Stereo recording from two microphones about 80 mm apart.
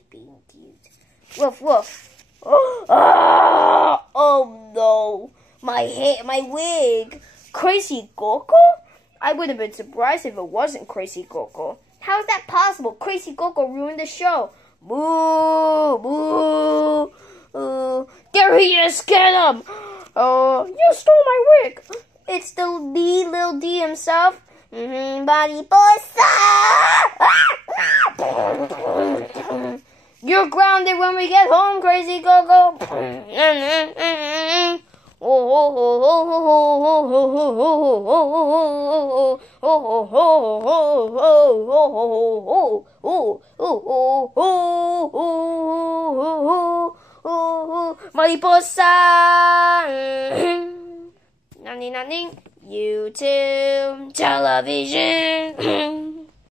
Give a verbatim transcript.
being used. Woof woof. Oh, ah, oh no. My hair, my wig. Crazy Coco? I wouldn't have been surprised if it wasn't Crazy Coco. How is that possible? Crazy Coco ruined the show. Boo! Boo! Uh, there he is! Get him! Uh, you stole my wig! It's the D, Lil D himself. Mm-hmm, body boy. You're grounded when we get home, Crazy Coco. Mariposa. Nanny nanny. YouTube television.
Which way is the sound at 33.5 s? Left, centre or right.
Centre.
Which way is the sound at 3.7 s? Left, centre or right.
Centre.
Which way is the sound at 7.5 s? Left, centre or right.
Left.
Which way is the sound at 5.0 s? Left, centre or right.
Centre.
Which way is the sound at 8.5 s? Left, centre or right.
Left.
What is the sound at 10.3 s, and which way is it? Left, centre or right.
Speech, left.